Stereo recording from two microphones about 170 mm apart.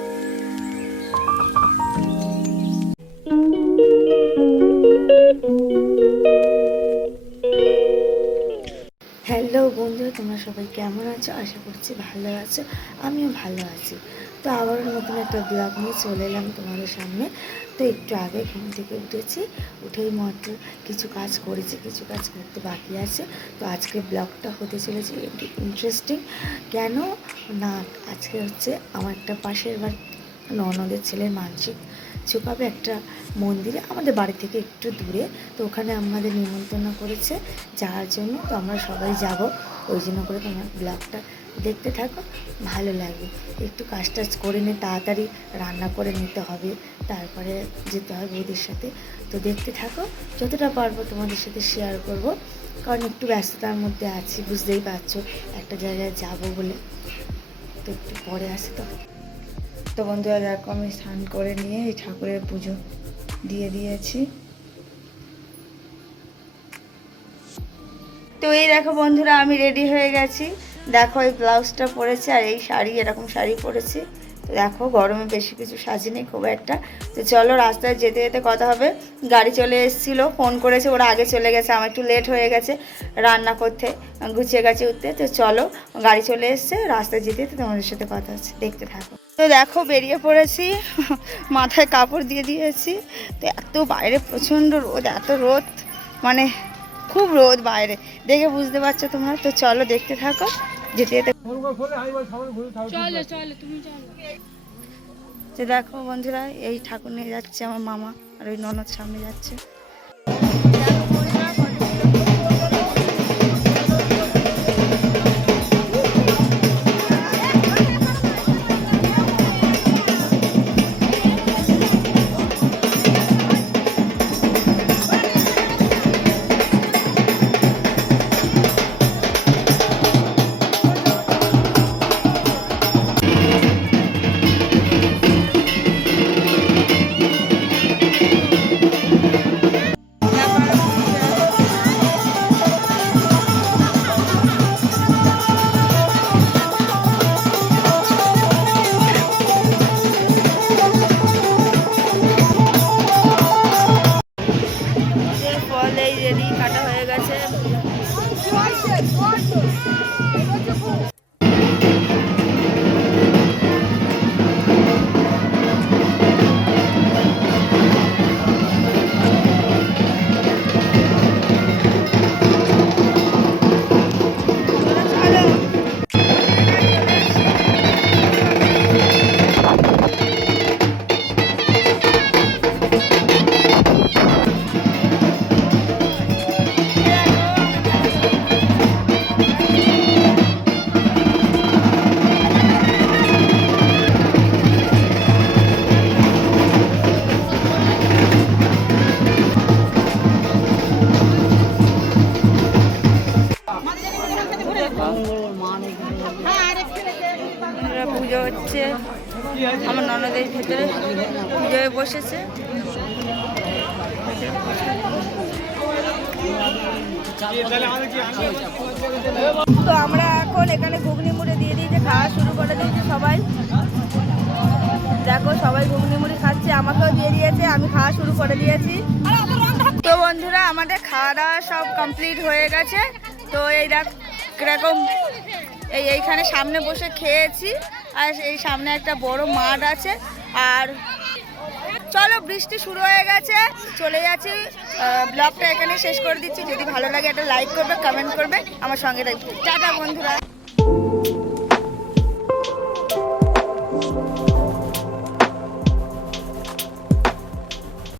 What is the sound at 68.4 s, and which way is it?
Speech, 5° left (ahead or behind).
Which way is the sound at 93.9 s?
5° left (ahead or behind).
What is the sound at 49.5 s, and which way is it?
Speech, centre (ahead or behind).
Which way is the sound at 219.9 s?
10° right (ahead or behind).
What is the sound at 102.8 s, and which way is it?
Speech, 60° left (ahead or behind).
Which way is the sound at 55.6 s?
10° left (ahead or behind).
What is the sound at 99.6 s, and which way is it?
Speech, 5° left (ahead or behind).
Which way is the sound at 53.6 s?
Centre (ahead or behind).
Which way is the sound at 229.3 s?
55° right (ahead or behind).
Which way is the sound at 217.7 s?
45° left (ahead or behind).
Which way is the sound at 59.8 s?
Centre (ahead or behind).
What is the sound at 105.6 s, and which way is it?
Speech, 5° left (ahead or behind).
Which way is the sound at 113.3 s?
50° left (ahead or behind).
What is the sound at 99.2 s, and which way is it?
Speech, 10° right (ahead or behind).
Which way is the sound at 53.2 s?
15° left (ahead or behind).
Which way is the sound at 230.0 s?
15° left (ahead or behind).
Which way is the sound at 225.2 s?
15° right (ahead or behind).